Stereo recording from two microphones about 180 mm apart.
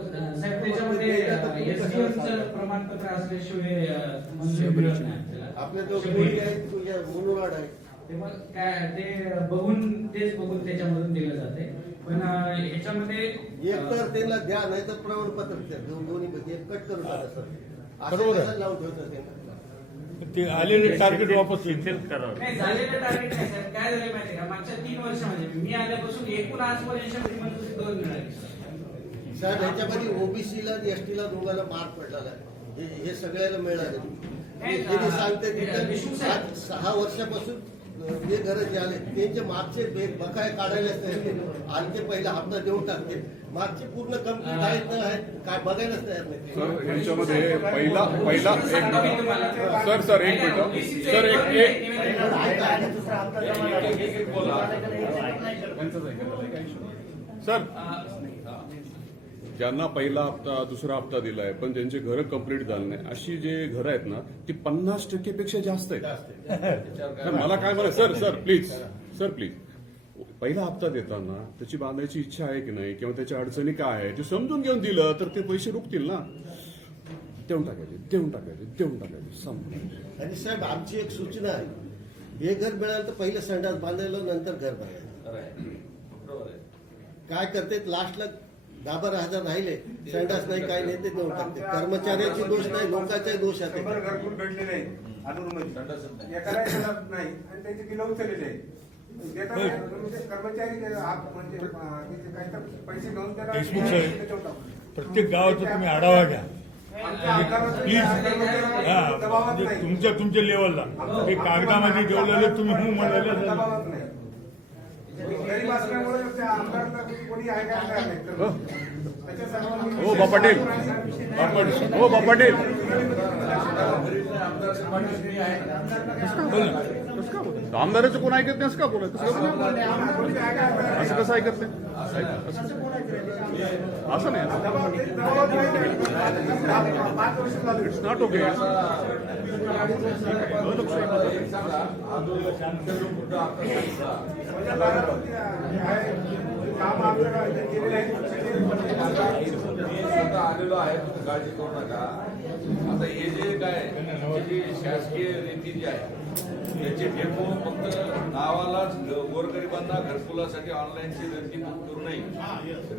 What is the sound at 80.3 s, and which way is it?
A man's voice, 45° right (ahead or behind).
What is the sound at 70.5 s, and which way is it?
Speech, 40° right (ahead or behind).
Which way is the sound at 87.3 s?
40° right (ahead or behind).